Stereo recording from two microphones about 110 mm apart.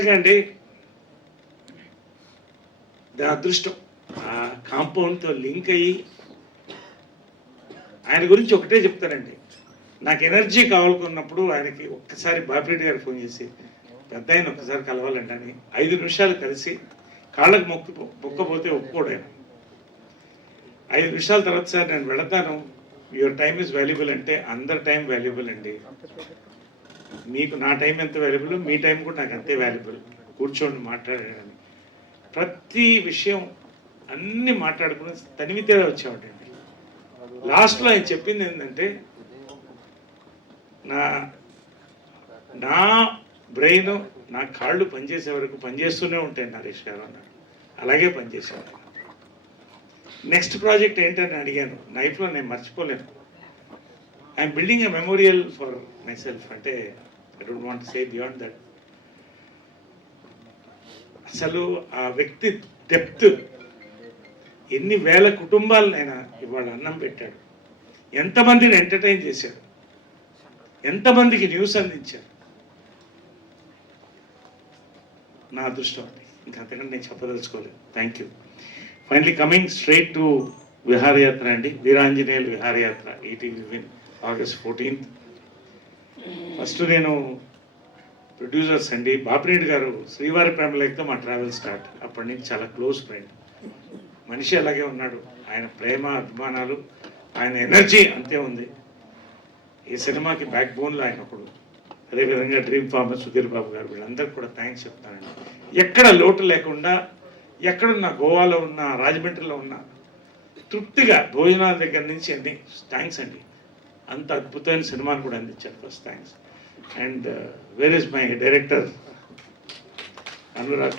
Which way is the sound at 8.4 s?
30° left (ahead or behind).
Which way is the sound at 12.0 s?
30° left (ahead or behind).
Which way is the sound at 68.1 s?
30° left (ahead or behind).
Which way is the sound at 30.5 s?
35° left (ahead or behind).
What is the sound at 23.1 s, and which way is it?
Speech, 30° left (ahead or behind).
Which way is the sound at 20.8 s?
30° left (ahead or behind).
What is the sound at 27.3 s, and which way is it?
Speech, 30° left (ahead or behind).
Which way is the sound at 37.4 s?
35° left (ahead or behind).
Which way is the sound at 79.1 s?
30° left (ahead or behind).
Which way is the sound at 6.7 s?
45° right (ahead or behind).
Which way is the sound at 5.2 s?
35° left (ahead or behind).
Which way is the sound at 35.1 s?
35° left (ahead or behind).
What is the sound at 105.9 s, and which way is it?
A man's voice, 30° left (ahead or behind).